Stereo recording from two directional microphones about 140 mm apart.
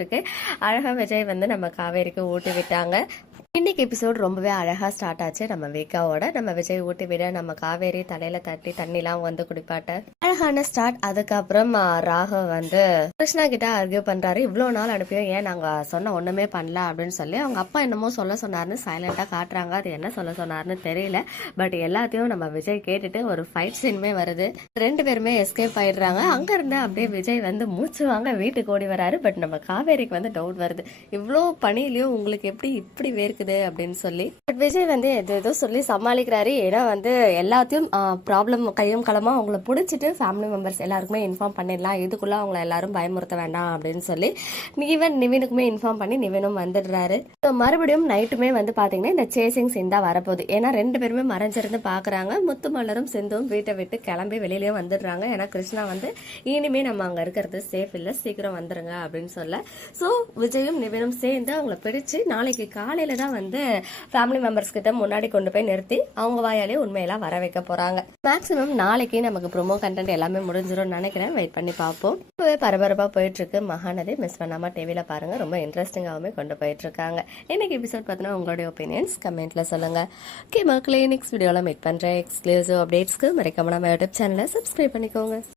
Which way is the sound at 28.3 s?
10° right (ahead or behind).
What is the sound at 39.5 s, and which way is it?
A woman's voice, 10° right (ahead or behind).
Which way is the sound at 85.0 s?
20° left (ahead or behind).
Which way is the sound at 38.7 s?
20° left (ahead or behind).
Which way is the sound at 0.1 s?
15° left (ahead or behind).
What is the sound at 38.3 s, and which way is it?
Speech, centre (ahead or behind).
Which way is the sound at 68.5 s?
5° left (ahead or behind).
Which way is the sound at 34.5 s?
15° left (ahead or behind).